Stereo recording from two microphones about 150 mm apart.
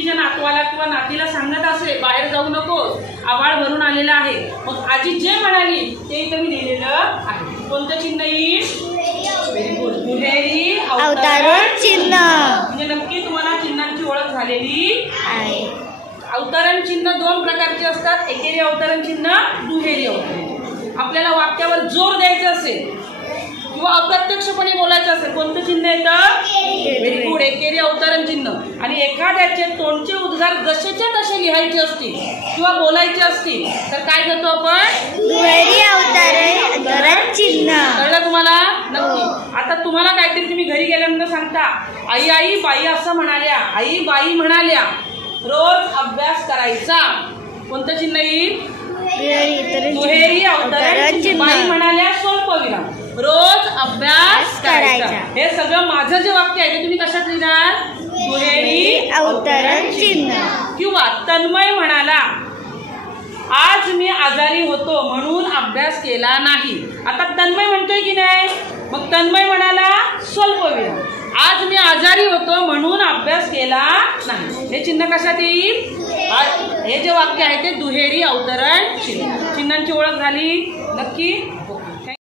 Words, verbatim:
नातवाला किंवा नातीला सांगत असे बाहेर जाऊ नकोस, आवाळ भरून आलेला आहे, मग आजी जे म्हणाली ते इथे मी लिहिलेलं आहे. कोणतं चिन्ह येईल? व्हेरी गुड, दुहेरी अवतरण चिन्ह. म्हणजे नक्की तुम्हाला चिन्हांची ओळख झालेली आहे. अवतरण चिन्ह दोन प्रकारचे असतात, एकेरी अवतरण चिन्ह, दुहेरी अवतरण. आपल्याला वाक्यावर जोर द्यायचा असेल किंवा अप्रत्यक्षपणे बोलायचं असेल कोणतं चिन्ह येतं? व्हेरी गुड, एकेरी अवतरण चिन्ह. आणि एखाद्याचे तोंडचे उद्गार जसेच्या तसे लिहायचे असतील किंवा बोलायचे असतील तर काय करतो आपण? दुहेरी अवतरण चिन्ह. कळलं तुम्हाला? नक्की. आता तुम्हाला काहीतरी तुम्ही घरी गेल्यानंतर सांगता, आई आई बाई असं म्हणाल्या, आई बाई म्हणाल्या, रोज अभ्यास करायचा. कोणतं चिन्ह येईल? दुहेरी अवतरण चिन्ह. बाई म्हणाल्या स्वल्पविराम, रोज अभ्यास करायचा. हे सगळं माझं जे वाक्य आहे ते तुम्ही कशात लिहिणार? दुहेरी अवतरण चिन्ह. किंवा तन्मय म्हणाला, आज मी आजारी होतो म्हणून अभ्यास केला नाही. आता तन्मय म्हणतोय की नाही? मग तन्मय म्हणाला स्वल्पविराम, आज मी आजारी होतो म्हणून अभ्यास केला नाही. हे चिन्ह कशात येईल? हे जे वाक्य आहे ते दुहेरी अवतरण चिन्ह. चिन्हांची ओळख झाली नक्की.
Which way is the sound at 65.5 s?
15° right (ahead or behind).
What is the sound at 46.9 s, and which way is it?
A woman's voice, 20° right (ahead or behind).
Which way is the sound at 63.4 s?
5° right (ahead or behind).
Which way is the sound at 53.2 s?
10° right (ahead or behind).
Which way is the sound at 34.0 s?
5° right (ahead or behind).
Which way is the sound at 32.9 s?
25° right (ahead or behind).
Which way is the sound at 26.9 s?
10° right (ahead or behind).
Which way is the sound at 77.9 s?
5° left (ahead or behind).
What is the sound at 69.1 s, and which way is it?
A woman's voice, 5° right (ahead or behind).